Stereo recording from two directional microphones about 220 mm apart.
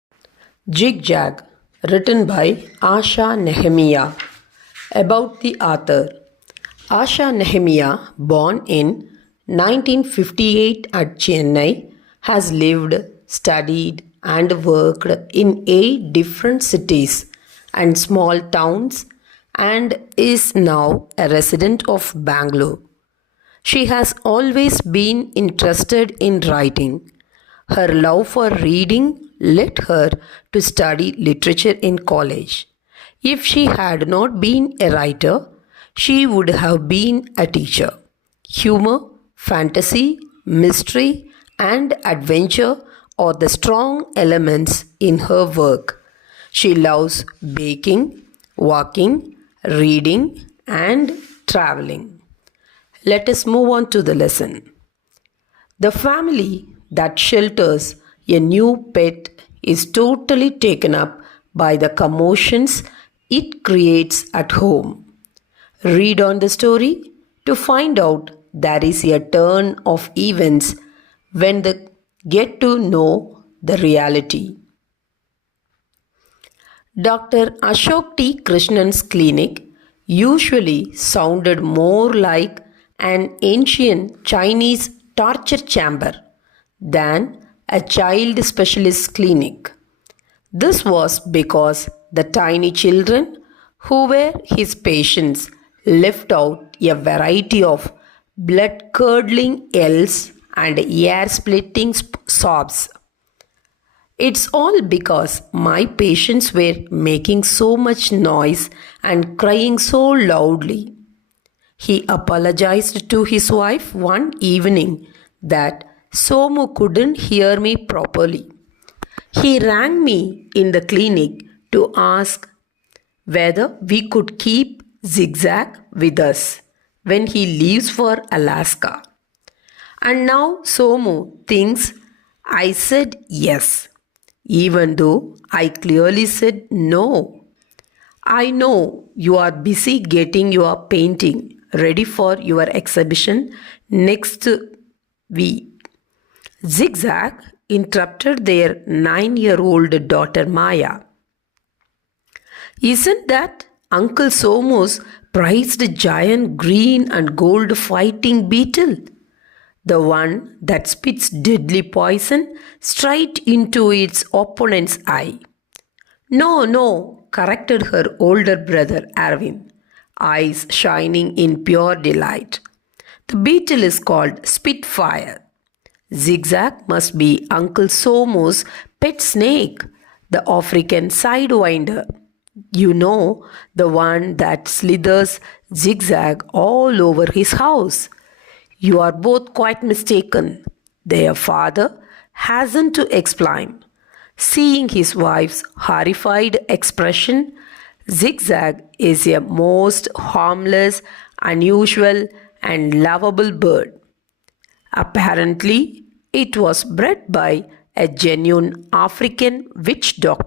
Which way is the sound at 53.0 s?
30° left (ahead or behind).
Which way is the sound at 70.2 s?
30° left (ahead or behind).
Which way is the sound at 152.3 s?
50° left (ahead or behind).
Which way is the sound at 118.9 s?
40° left (ahead or behind).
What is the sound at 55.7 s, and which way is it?
A woman's voice, 30° left (ahead or behind).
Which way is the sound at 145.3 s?
45° left (ahead or behind).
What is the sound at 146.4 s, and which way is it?
A woman's voice, 45° left (ahead or behind).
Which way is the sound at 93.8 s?
35° left (ahead or behind).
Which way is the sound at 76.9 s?
35° left (ahead or behind).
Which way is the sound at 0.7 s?
30° left (ahead or behind).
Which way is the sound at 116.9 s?
35° left (ahead or behind).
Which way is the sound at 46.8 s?
40° left (ahead or behind).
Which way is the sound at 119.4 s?
40° left (ahead or behind).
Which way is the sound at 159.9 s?
45° left (ahead or behind).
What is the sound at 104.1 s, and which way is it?
Speech, 35° left (ahead or behind).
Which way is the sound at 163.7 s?
45° left (ahead or behind).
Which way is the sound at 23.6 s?
40° left (ahead or behind).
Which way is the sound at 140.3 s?
45° left (ahead or behind).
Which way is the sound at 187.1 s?
50° left (ahead or behind).